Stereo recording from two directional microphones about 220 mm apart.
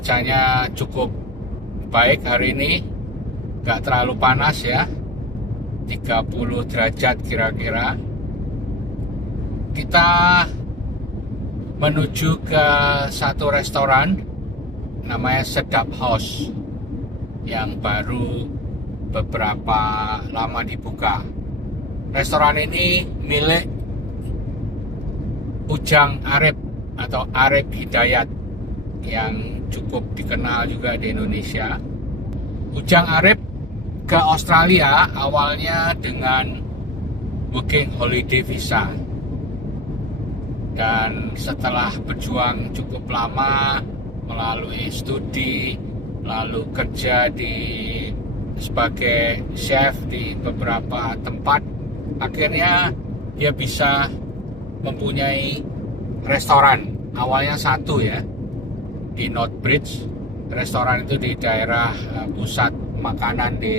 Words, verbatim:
Cuacanya cukup baik hari ini, nggak terlalu panas ya, tiga puluh derajat kira-kira. Kita menuju ke satu restoran namanya Sedap House yang baru beberapa lama dibuka. Restoran ini milik Ujang Arif atau Arif Hidayat yang cukup dikenal juga di Indonesia. Ujang Arif ke Australia awalnya dengan working holiday visa, dan setelah berjuang cukup lama melalui studi, lalu kerja di sebagai chef di beberapa tempat, akhirnya dia bisa mempunyai restoran. Awalnya satu ya, di Northbridge. Restoran itu di daerah pusat makanan di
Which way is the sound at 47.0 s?
20° right (ahead or behind).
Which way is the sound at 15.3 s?
15° right (ahead or behind).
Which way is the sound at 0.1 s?
20° right (ahead or behind).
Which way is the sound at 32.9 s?
15° right (ahead or behind).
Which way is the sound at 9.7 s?
20° right (ahead or behind).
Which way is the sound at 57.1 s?
15° right (ahead or behind).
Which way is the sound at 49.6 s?
20° right (ahead or behind).